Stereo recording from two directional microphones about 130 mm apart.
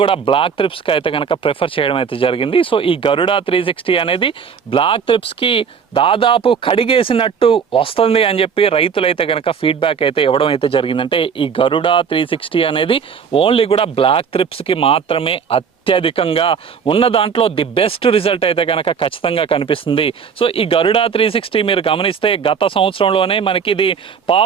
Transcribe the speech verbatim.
కూడా బ్లాక్ ట్రిప్స్కి అయితే కనుక ప్రిఫర్ చేయడం అయితే జరిగింది. సో ఈ గరుడ త్రీ సిక్స్టీ అనేది బ్లాక్ ట్రిప్స్కి దాదాపు కడిగేసినట్టు వస్తుంది అని చెప్పి రైతులు అయితే కనుక ఫీడ్బ్యాక్ అయితే ఇవ్వడం అయితే జరిగిందంటే ఈ గరుడ త్రీ సిక్స్టీ అనేది ఓన్లీ కూడా బ్లాక్ ట్రిప్స్కి మాత్రమే అత్యధికంగా ఉన్న దాంట్లో ది బెస్ట్ రిజల్ట్ అయితే కనుక ఖచ్చితంగా కనిపిస్తుంది. సో ఈ గరుడ త్రీ సిక్స్టీ మీరు గమనిస్తే గత సంవత్సరంలోనే మనకి ఇది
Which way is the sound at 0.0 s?
40° left (ahead or behind).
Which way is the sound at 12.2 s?
45° left (ahead or behind).